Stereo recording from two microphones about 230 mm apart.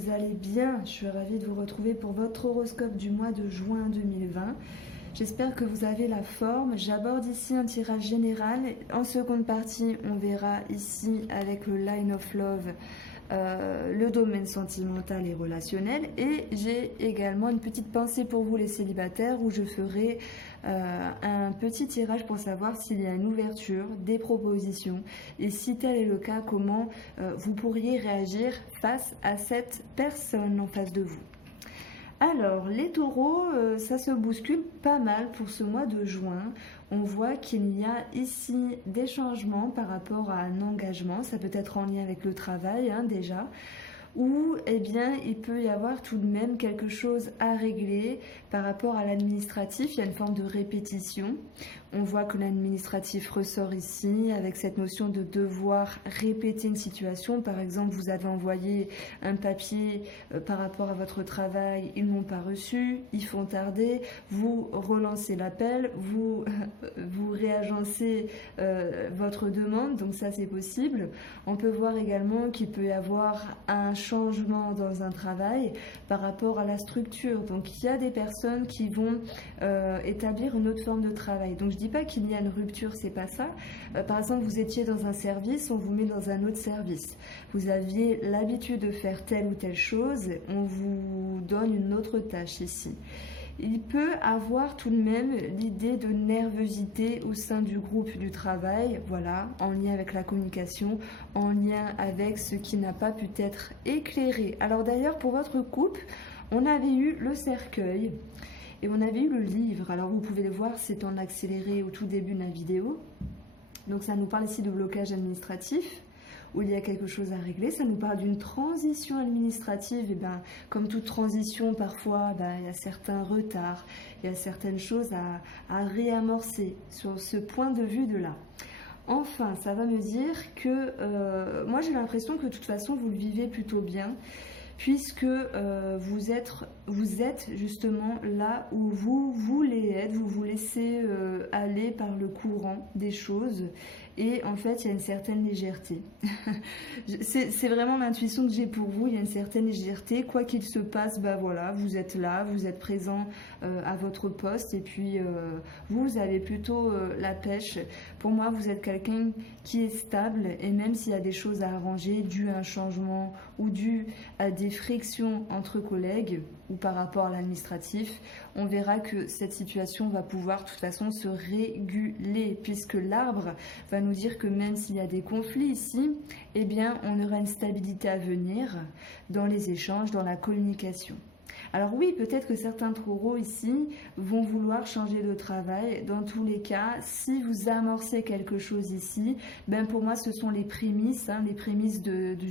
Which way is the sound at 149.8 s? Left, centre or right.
Left.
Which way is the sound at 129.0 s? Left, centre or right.
Left.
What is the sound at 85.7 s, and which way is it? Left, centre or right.
Speech, left.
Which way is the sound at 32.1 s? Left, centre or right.
Left.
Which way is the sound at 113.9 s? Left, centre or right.
Left.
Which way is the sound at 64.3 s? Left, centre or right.
Left.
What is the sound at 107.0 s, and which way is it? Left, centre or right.
A woman's voice, left.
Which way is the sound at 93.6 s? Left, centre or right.
Left.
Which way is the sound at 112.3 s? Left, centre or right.
Left.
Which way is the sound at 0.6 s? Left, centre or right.
Left.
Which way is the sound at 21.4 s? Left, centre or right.
Left.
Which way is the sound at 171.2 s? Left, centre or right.
Left.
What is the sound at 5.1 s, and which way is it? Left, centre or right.
Speech, left.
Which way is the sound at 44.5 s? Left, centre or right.
Left.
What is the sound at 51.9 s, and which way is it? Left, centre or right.
Speech, left.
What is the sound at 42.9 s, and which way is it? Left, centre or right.
Speech, left.